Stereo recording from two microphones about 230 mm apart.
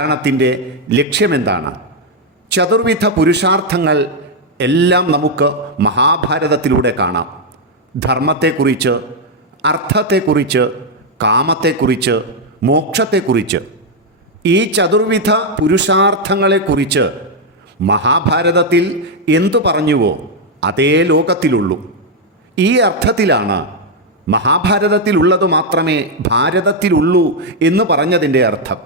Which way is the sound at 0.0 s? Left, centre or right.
Right.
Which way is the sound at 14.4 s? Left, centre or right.
Right.